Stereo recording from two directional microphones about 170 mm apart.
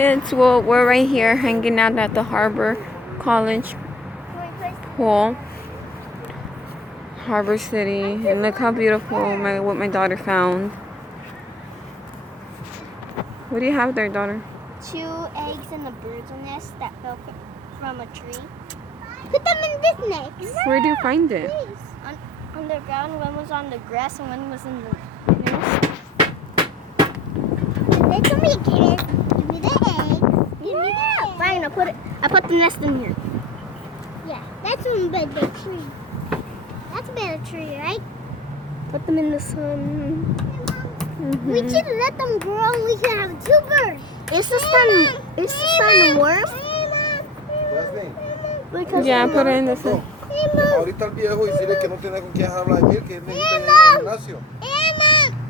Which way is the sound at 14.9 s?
15° right (ahead or behind).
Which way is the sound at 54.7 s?
30° left (ahead or behind).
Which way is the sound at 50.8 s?
10° right (ahead or behind).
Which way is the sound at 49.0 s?
Centre (ahead or behind).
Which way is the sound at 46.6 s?
35° left (ahead or behind).